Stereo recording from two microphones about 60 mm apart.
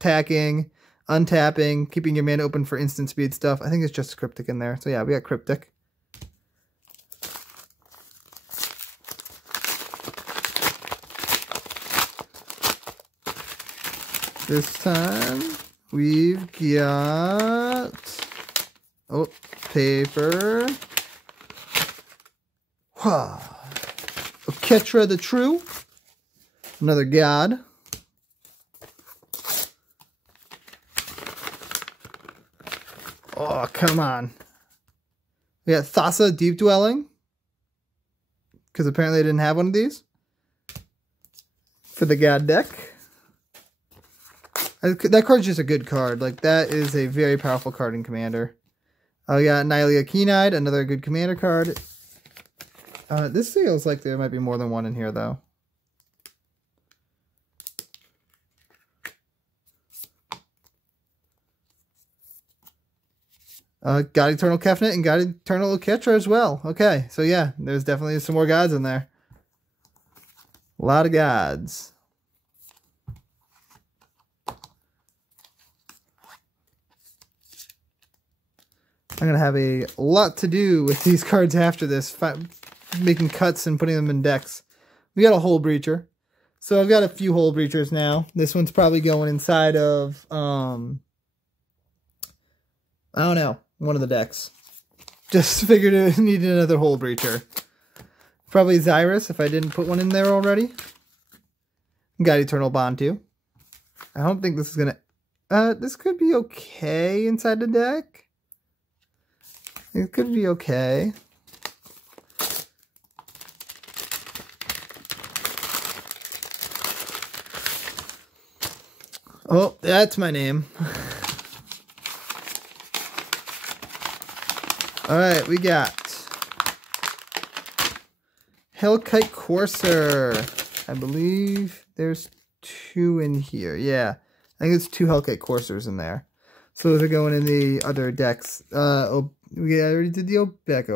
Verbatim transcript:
attacking, untapping, keeping your mana open for instant speed stuff. I think it's just Cryptic in there. So yeah, we got Cryptic. This time we've got, oh, paper. Wow. Oketra the True. Another God. Oh, come on. We got Thassa Deep Dwelling. Because apparently I didn't have one of these. For the God deck. That card's just a good card. Like, that is a very powerful card in Commander. Uh, we got Nylea Keen-Eyed, another good Commander card. Uh, this feels like there might be more than one in here, though. Uh, God Eternal Kefnet and God Eternal Oketra as well. Okay, so yeah, there's definitely some more gods in there. A lot of gods. I'm going to have a lot to do with these cards after this, making cuts and putting them in decks. We got a Hull Breacher. So I've got a few Hull Breachers now. This one's probably going inside of, um, I don't know, one of the decks. Just figured it needed another Hull Breacher. Probably Xyris if I didn't put one in there already. Got Eternal Bond too. I don't think this is going to, uh, this could be okay inside the deck. It could be okay. Oh, that's my name. Alright, we got Hellkite Courser. I believe there's two in here. Yeah, I think it's two Hellkite Coursers in there. So those are going in the other decks. Uh, oh, we already did the Obeko.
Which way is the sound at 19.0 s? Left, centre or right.
Centre.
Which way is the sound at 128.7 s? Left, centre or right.
Centre.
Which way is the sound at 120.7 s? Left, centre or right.
Centre.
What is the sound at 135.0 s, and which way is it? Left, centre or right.
Speech, left.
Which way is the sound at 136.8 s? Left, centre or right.
Left.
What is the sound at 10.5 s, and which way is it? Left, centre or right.
Crumpling, left.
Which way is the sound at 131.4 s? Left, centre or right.
Centre.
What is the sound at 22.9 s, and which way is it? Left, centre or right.
Sigh, centre.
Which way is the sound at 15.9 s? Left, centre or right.
Centre.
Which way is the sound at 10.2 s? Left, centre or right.
Centre.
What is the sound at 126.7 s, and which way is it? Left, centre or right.
Crumpling, centre.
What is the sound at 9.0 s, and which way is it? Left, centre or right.
Crumpling, left.